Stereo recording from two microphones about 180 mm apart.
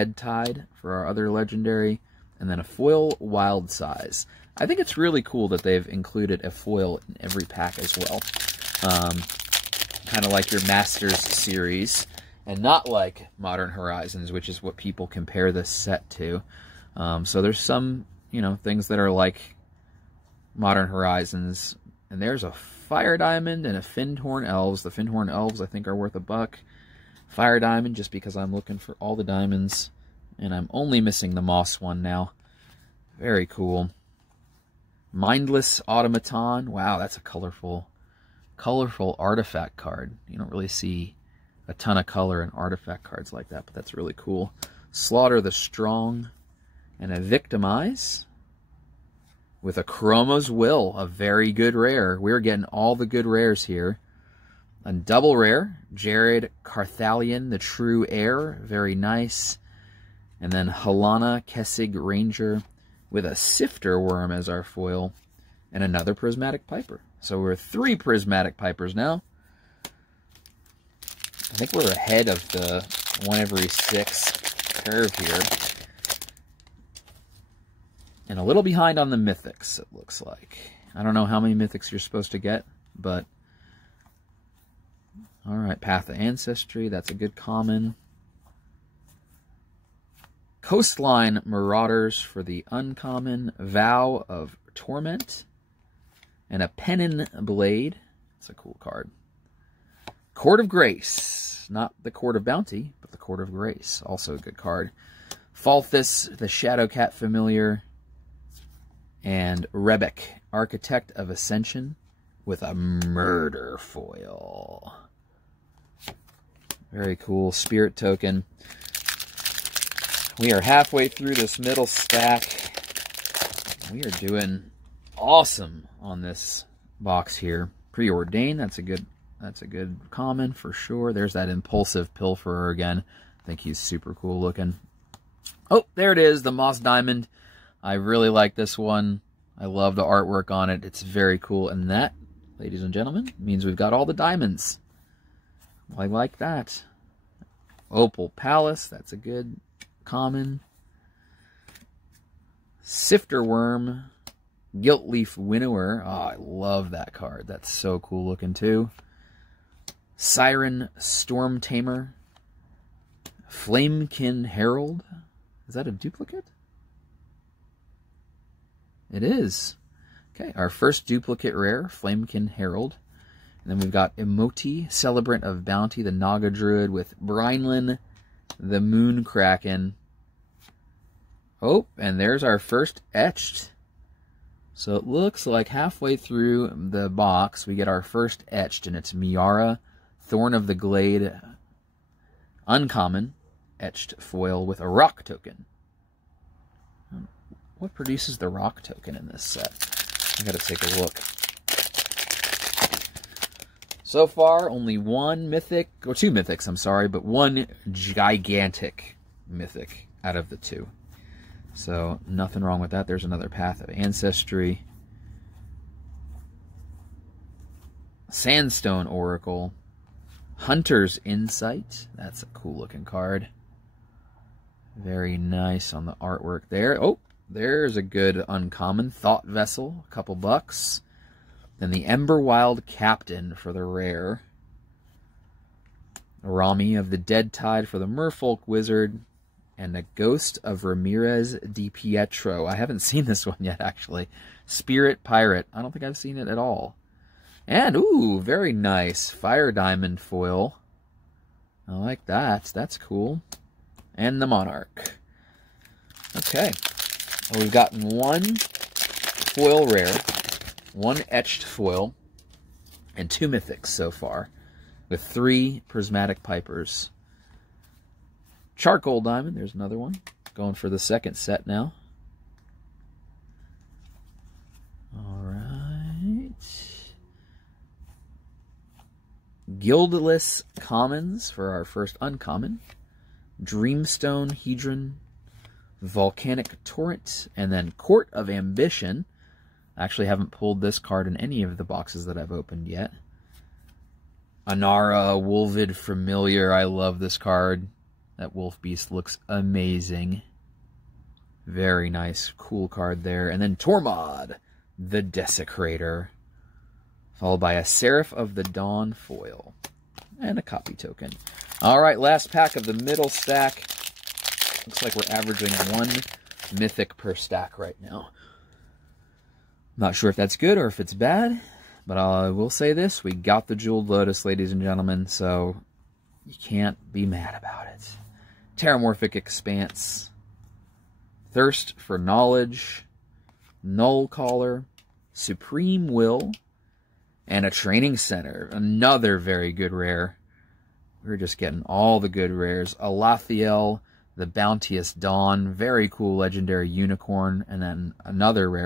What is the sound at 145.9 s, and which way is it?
Speech, 15° left (ahead or behind).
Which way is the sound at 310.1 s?
10° left (ahead or behind).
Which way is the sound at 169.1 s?
20° left (ahead or behind).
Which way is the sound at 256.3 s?
5° left (ahead or behind).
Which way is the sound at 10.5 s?
15° left (ahead or behind).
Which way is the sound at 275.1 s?
10° left (ahead or behind).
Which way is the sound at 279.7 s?
15° left (ahead or behind).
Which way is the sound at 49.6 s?
15° left (ahead or behind).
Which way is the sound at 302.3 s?
15° left (ahead or behind).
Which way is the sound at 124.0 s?
10° left (ahead or behind).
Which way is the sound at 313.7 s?
Centre (ahead or behind).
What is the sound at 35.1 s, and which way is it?
Speech, 15° left (ahead or behind).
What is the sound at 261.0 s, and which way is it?
Speech, 15° left (ahead or behind).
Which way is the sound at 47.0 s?
10° left (ahead or behind).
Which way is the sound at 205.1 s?
15° left (ahead or behind).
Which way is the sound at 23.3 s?
10° left (ahead or behind).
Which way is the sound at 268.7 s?
15° left (ahead or behind).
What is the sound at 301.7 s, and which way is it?
Speech, 15° left (ahead or behind).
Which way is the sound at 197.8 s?
Centre (ahead or behind).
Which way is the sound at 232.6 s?
15° left (ahead or behind).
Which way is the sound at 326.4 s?
15° left (ahead or behind).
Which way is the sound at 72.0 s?
25° left (ahead or behind).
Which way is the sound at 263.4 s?
15° left (ahead or behind).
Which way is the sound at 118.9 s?
5° right (ahead or behind).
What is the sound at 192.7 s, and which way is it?
Speech, 10° left (ahead or behind).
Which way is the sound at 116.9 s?
15° left (ahead or behind).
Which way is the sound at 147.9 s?
15° left (ahead or behind).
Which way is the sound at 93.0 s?
10° left (ahead or behind).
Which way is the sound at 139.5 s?
Centre (ahead or behind).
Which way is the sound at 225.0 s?
15° left (ahead or behind).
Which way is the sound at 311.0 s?
15° left (ahead or behind).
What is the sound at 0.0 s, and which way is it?
Speech, 10° left (ahead or behind).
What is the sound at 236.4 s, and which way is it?
Speech, 15° left (ahead or behind).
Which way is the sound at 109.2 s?
15° left (ahead or behind).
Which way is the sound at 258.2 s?
15° left (ahead or behind).